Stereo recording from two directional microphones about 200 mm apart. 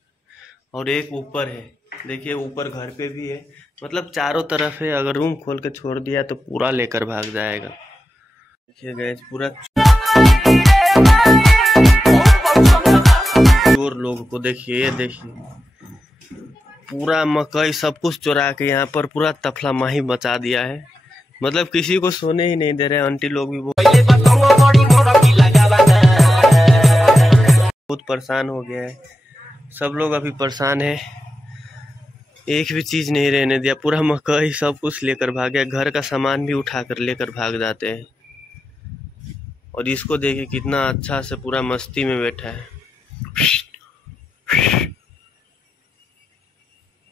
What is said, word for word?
और एक ऊपर है, देखिए ऊपर घर पे भी है, मतलब चारों तरफ है। अगर रूम खोल के छोड़ दिया तो पूरा लेकर भाग जाएगा। देखिए गाइस पूरा चोर लोग को देखिए, ये देखिए पूरा मकई सब कुछ चुरा के यहाँ पर पूरा तफला माही बचा दिया है। मतलब किसी को सोने ही नहीं दे रहे। आंटी लोग भी बहुत परेशान हो गया है, सब लोग अभी परेशान है। एक भी चीज नहीं रहने दिया, पूरा मकई सब कुछ लेकर भाग गया। घर का सामान भी उठाकर लेकर भाग जाते हैं। और इसको देखिए कितना अच्छा से पूरा मस्ती में बैठा है।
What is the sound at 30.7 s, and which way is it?
Speech, 5° right (ahead or behind).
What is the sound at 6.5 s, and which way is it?
Speech, 10° right (ahead or behind).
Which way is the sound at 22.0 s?
20° left (ahead or behind).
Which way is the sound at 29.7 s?
10° right (ahead or behind).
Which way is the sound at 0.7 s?
5° left (ahead or behind).